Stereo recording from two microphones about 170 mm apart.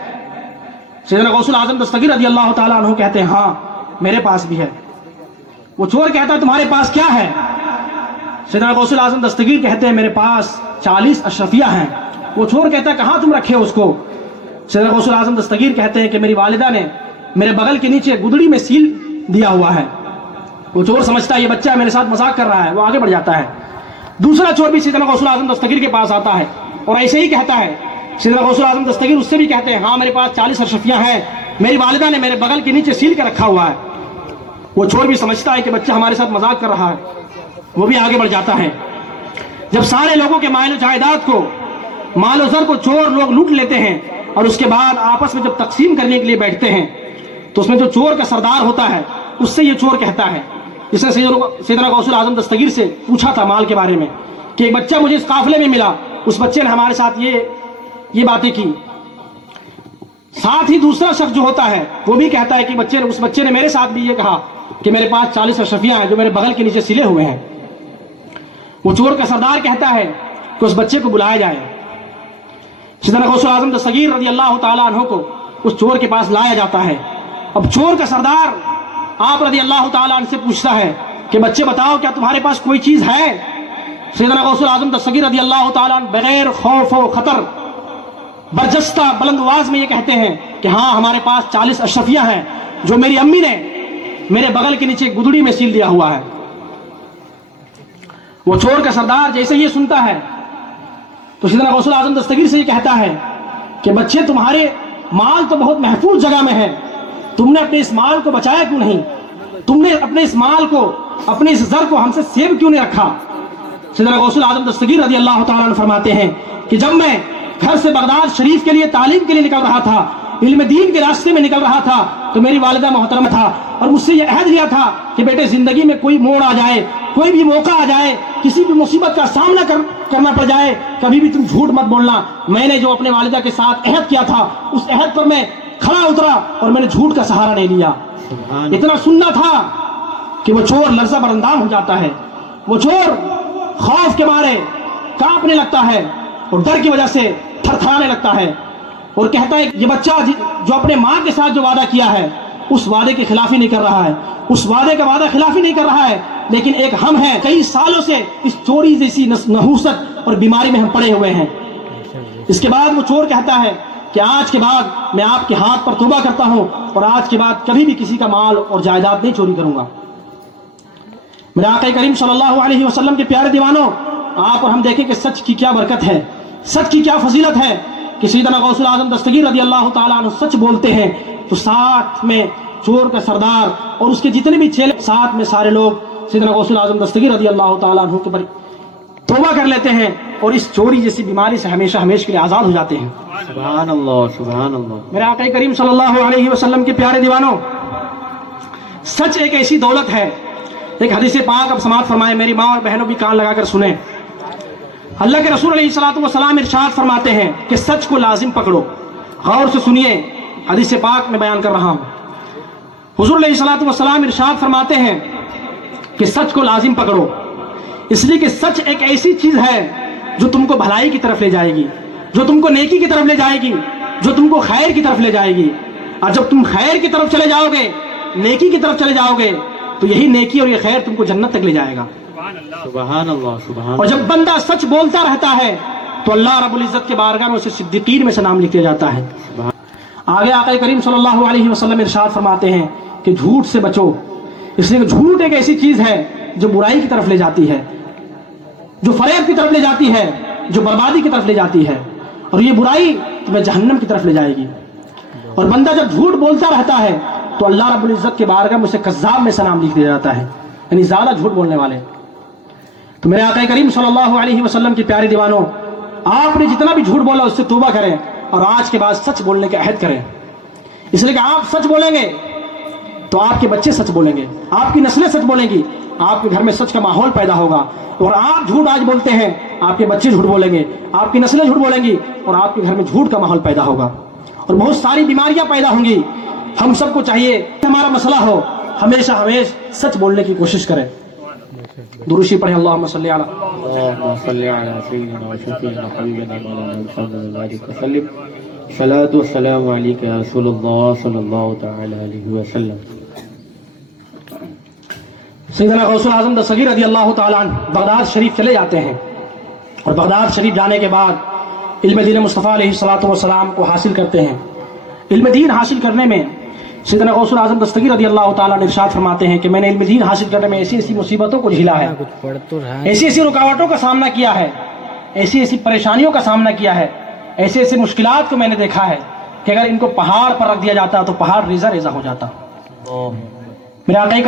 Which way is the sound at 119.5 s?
40° right (ahead or behind).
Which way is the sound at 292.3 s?
40° right (ahead or behind).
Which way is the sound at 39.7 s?
45° right (ahead or behind).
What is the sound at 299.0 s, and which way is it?
A man's voice, 40° right (ahead or behind).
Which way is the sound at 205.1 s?
40° right (ahead or behind).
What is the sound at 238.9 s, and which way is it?
A man's voice, 40° right (ahead or behind).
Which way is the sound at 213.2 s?
40° right (ahead or behind).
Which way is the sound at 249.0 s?
35° right (ahead or behind).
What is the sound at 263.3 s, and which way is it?
A man's voice, 35° right (ahead or behind).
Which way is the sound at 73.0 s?
40° right (ahead or behind).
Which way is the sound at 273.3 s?
45° right (ahead or behind).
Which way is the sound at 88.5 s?
40° right (ahead or behind).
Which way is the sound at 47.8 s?
45° right (ahead or behind).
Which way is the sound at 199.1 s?
40° right (ahead or behind).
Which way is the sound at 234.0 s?
40° right (ahead or behind).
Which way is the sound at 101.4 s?
40° right (ahead or behind).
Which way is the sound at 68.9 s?
40° right (ahead or behind).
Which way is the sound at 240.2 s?
35° right (ahead or behind).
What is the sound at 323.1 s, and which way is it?
A man's voice, 50° right (ahead or behind).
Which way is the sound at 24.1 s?
35° right (ahead or behind).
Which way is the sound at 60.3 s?
40° right (ahead or behind).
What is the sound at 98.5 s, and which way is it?
A man's voice, 35° right (ahead or behind).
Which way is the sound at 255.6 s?
40° right (ahead or behind).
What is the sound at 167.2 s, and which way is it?
A man's voice, 40° right (ahead or behind).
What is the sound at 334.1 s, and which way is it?
A man's voice, 40° right (ahead or behind).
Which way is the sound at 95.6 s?
35° right (ahead or behind).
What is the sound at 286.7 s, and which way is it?
A man's voice, 45° right (ahead or behind).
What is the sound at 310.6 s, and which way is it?
A man's voice, 40° right (ahead or behind).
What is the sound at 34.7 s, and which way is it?
A man's voice, 45° right (ahead or behind).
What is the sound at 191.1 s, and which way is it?
A man's voice, 40° right (ahead or behind).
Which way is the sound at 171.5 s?
40° right (ahead or behind).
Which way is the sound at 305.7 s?
40° right (ahead or behind).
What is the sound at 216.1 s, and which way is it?
A man's voice, 40° right (ahead or behind).